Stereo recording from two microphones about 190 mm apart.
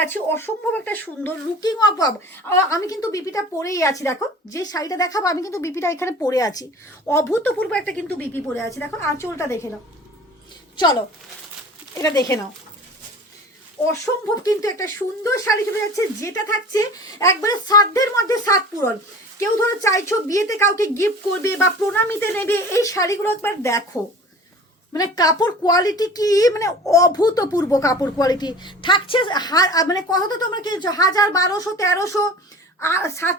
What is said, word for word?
আছে অসম্ভব একটা সুন্দর লুকিং অফ অফ আমি কিন্তু বিপিটা পরেই আছি দেখো যে শাড়িটা দেখাবো আমি কিন্তু বিপিটা এখানে পরে আছি অভূতপূর্ব একটা কিন্তু বিপি পরে আছি দেখো আঁচলটা দেখে নাও চলো এটা দেখে নাও অসম্ভব কিন্তু একটা সুন্দর শাড়ি চলে যাচ্ছে যেটা থাকছে একবারে সাধ্যের মধ্যে সাত পূরণ কেউ ধরো চাইছো বিয়েতে কাউকে গিফট করবে বা প্রণামীতে নেবে এই শাড়িগুলো একবার দেখো মানে কাপড় কোয়ালিটি কি মানে অভূতপূর্ব কাপড় কোয়ালিটি থাকছে মানে কত তো তোমরা কিনেছো হাজার বারোশো তেরোশো সাত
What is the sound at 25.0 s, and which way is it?
A woman's voice, 20° left (ahead or behind).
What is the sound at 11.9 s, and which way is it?
Speech, 20° left (ahead or behind).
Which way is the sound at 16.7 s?
15° left (ahead or behind).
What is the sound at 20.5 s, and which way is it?
Speech, 15° left (ahead or behind).